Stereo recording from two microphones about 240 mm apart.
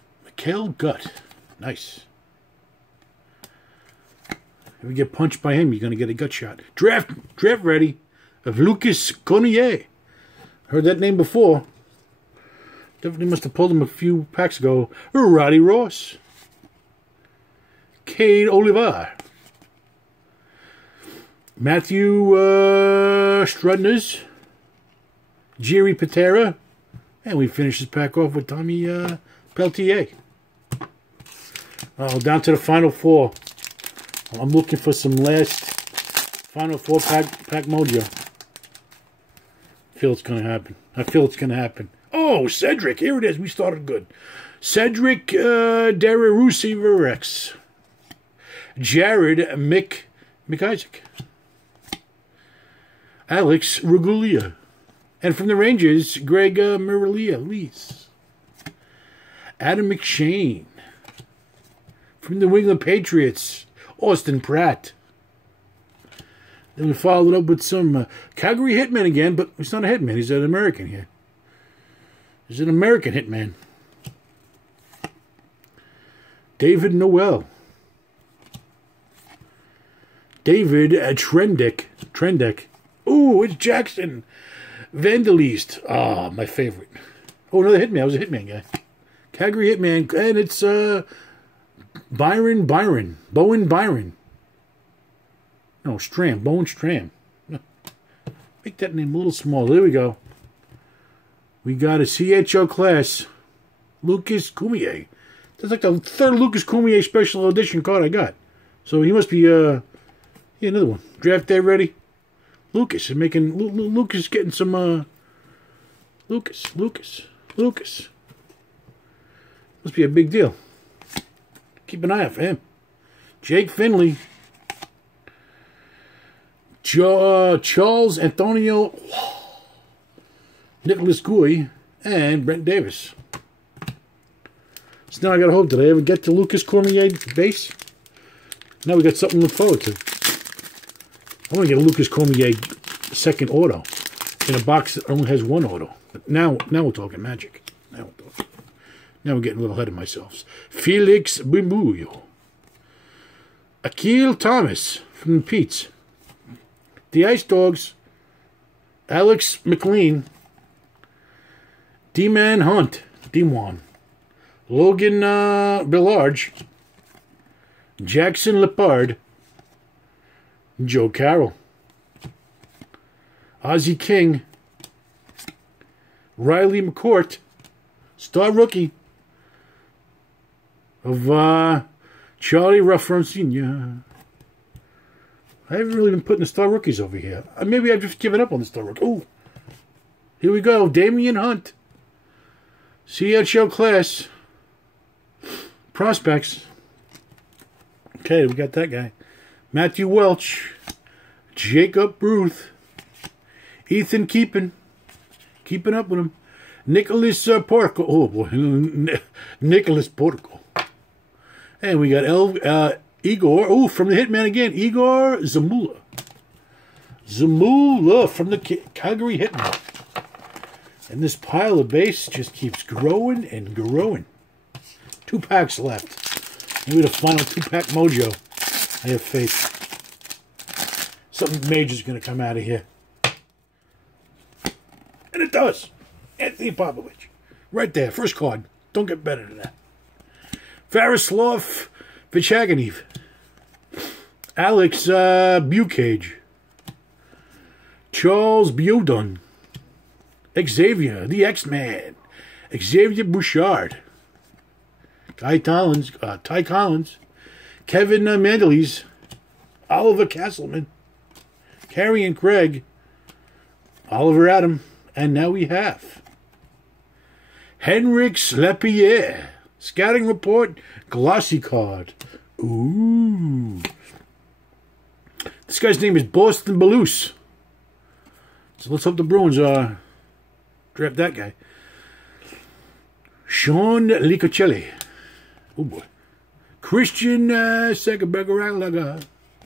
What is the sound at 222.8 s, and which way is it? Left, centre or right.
Speech, centre.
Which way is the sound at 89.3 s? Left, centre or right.
Centre.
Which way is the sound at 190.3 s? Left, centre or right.
Centre.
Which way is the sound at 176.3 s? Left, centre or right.
Centre.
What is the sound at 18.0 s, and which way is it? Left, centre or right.
Speech, centre.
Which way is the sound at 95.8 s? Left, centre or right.
Centre.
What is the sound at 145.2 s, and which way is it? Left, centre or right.
Speech, centre.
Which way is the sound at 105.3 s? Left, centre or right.
Centre.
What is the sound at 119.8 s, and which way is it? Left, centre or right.
Speech, centre.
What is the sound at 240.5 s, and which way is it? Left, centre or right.
Speech, centre.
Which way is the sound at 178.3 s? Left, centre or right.
Centre.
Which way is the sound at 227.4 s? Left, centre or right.
Centre.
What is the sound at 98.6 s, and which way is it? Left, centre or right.
Speech, centre.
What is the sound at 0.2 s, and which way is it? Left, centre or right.
Speech, centre.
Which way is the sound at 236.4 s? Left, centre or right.
Centre.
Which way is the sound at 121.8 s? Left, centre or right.
Centre.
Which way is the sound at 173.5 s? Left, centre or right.
Centre.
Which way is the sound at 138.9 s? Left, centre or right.
Centre.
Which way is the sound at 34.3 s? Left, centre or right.
Centre.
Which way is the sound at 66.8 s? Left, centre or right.
Centre.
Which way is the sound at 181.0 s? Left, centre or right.
Centre.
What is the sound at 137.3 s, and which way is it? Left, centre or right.
Speech, centre.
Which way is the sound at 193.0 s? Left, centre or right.
Centre.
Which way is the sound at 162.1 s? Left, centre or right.
Centre.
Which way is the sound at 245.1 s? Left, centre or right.
Centre.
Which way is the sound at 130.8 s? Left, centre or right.
Centre.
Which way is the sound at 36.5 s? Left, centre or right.
Centre.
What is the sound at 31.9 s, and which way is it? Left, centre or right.
Speech, centre.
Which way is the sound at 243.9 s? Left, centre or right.
Centre.